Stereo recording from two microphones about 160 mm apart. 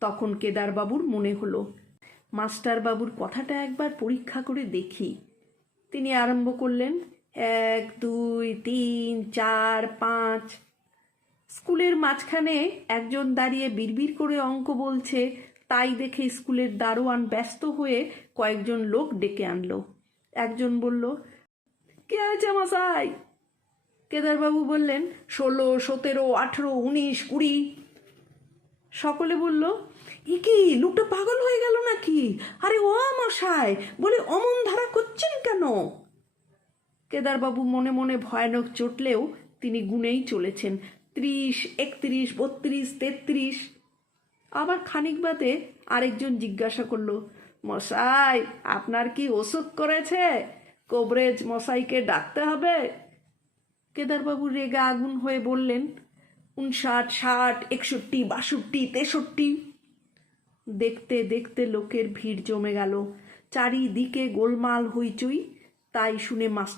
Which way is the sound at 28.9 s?
15° left (ahead or behind).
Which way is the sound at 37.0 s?
15° left (ahead or behind).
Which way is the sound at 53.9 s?
15° left (ahead or behind).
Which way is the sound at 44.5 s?
15° left (ahead or behind).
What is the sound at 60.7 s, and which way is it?
Speech, 15° left (ahead or behind).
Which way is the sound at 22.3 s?
15° left (ahead or behind).